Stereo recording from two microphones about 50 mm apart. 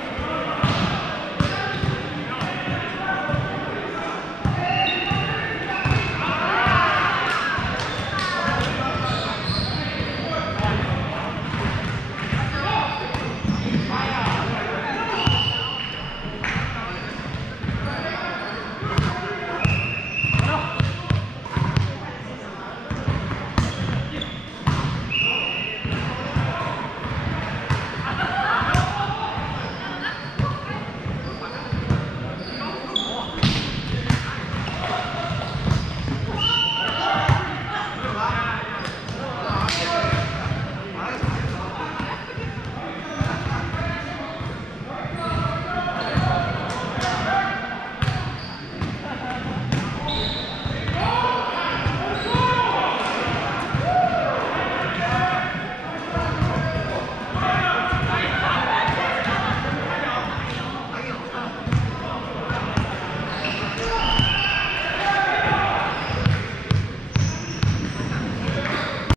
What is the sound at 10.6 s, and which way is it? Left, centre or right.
Basketball bounce, left.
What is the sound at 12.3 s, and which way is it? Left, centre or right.
Basketball bounce, centre.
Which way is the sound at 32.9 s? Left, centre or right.
Centre.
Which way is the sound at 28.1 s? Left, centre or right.
Centre.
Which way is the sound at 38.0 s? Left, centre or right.
Centre.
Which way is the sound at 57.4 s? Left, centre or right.
Left.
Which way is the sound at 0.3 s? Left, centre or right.
Left.